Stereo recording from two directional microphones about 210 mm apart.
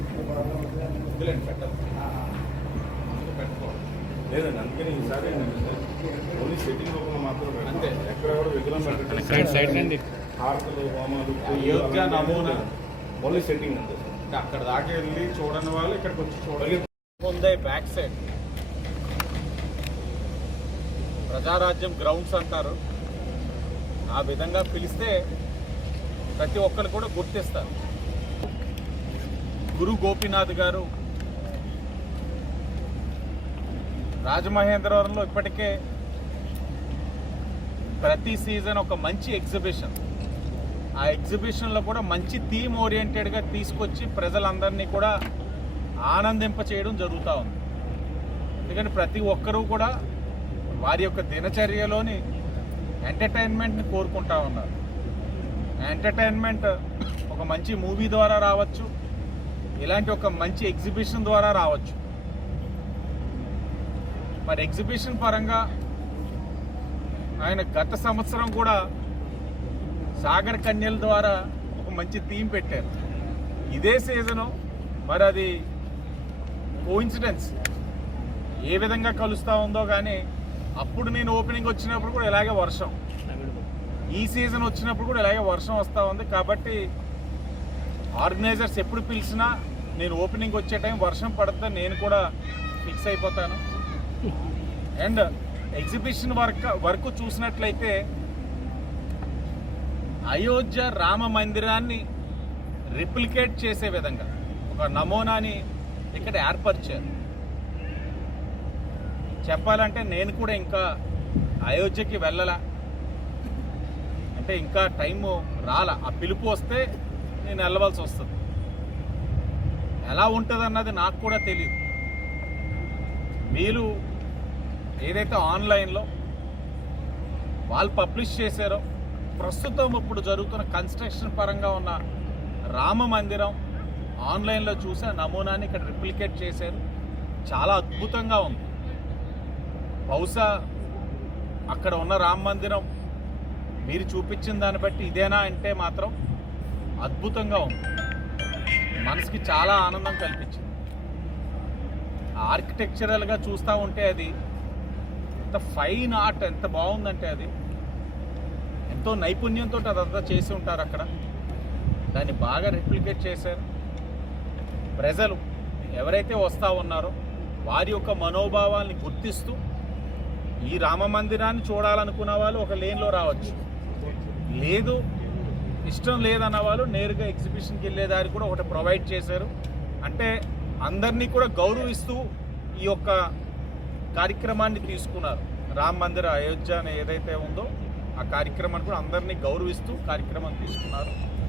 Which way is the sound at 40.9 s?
20° right (ahead or behind).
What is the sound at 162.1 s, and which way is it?
Speech, 20° right (ahead or behind).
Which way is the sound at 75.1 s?
20° right (ahead or behind).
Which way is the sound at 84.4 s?
20° right (ahead or behind).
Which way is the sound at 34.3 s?
20° right (ahead or behind).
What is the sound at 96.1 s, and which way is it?
Speech, 20° right (ahead or behind).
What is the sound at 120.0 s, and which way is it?
Speech, 20° right (ahead or behind).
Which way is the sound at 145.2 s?
20° right (ahead or behind).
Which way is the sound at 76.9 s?
25° right (ahead or behind).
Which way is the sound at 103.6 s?
20° right (ahead or behind).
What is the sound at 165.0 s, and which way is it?
Speech, 20° right (ahead or behind).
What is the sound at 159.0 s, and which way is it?
Speech, 25° right (ahead or behind).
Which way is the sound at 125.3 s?
20° right (ahead or behind).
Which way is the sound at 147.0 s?
20° right (ahead or behind).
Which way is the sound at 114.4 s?
20° right (ahead or behind).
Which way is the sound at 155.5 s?
20° right (ahead or behind).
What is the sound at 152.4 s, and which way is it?
Speech, 20° right (ahead or behind).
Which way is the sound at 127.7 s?
20° right (ahead or behind).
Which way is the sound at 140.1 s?
20° right (ahead or behind).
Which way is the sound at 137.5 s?
20° right (ahead or behind).